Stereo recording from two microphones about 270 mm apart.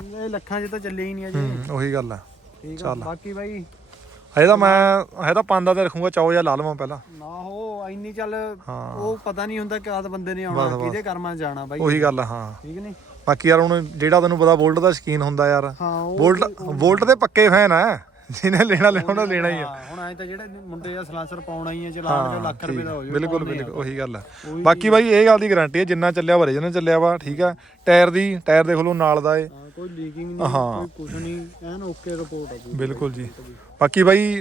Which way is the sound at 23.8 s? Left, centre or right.
Centre.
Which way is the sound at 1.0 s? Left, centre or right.
Centre.